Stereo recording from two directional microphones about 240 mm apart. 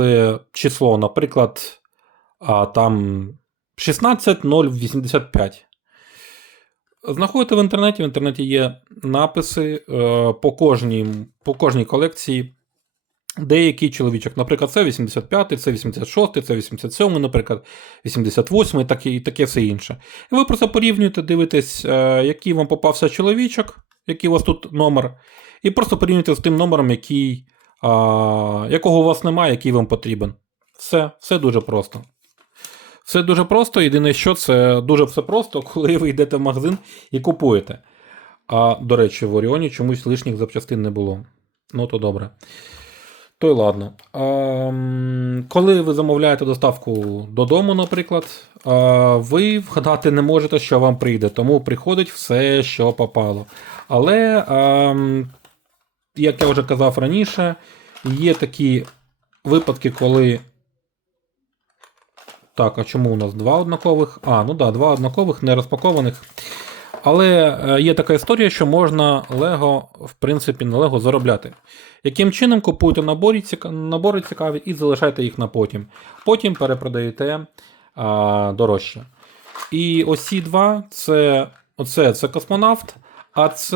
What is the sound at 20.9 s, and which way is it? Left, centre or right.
Speech, right.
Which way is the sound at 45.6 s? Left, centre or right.
Centre.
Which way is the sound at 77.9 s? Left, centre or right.
Right.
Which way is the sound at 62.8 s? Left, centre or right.
Right.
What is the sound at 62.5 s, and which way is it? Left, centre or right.
Speech, right.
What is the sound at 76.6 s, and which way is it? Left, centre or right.
Speech, centre.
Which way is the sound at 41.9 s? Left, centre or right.
Right.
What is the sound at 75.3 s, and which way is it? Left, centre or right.
Speech, right.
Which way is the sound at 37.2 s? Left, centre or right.
Centre.